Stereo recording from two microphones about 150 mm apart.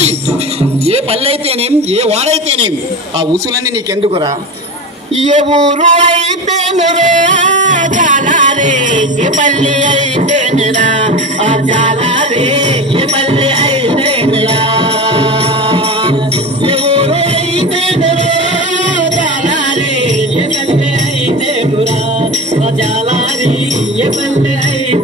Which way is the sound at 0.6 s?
45° right (ahead or behind).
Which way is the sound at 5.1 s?
50° right (ahead or behind).